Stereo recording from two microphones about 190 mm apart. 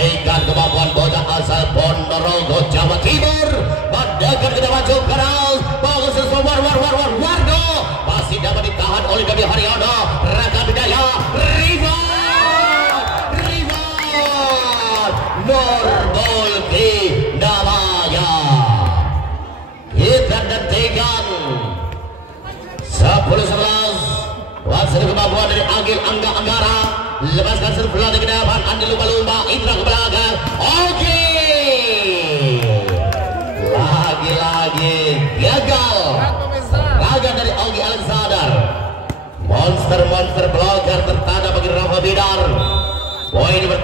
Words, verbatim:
Ikan kemampuan bola asal Ponorogo Jawa Timur mendekat kita maju keras bagus war war war war Wardo masih dapat ditahan oleh Dodi Haryono Raka Bidaya rival rival Nurbolki namanya kita dentikan sepuluh sebelas wasit kemampuan dari Agil Angga Anggara lepaskan serve lagi ke depan Andi lumba-lumba Indra ke belakang oke lagi-lagi gagal serangan dari Ogi Alexander monster-monster blocker tertanda bagi Rafa Bidar poin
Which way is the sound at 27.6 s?
55° left (ahead or behind).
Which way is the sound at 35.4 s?
55° left (ahead or behind).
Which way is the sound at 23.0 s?
55° left (ahead or behind).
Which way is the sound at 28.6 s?
60° left (ahead or behind).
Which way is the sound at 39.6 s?
60° left (ahead or behind).